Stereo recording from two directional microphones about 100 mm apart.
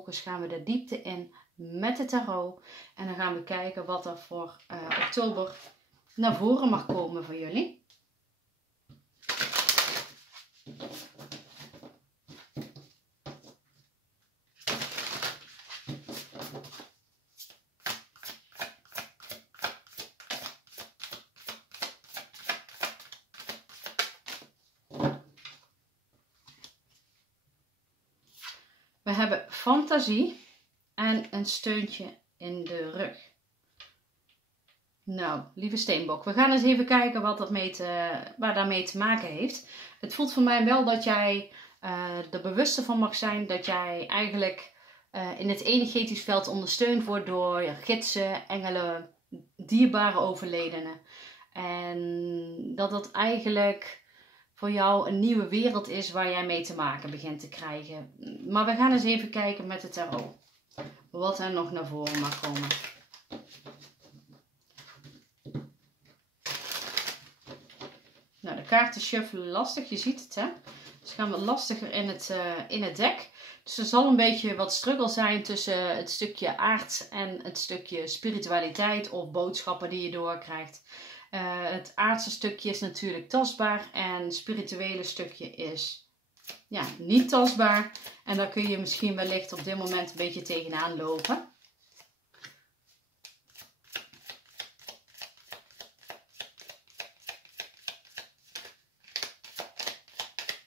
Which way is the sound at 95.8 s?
25° right (ahead or behind).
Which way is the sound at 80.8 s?
30° right (ahead or behind).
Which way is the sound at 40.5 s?
45° right (ahead or behind).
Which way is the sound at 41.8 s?
30° right (ahead or behind).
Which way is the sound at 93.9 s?
25° right (ahead or behind).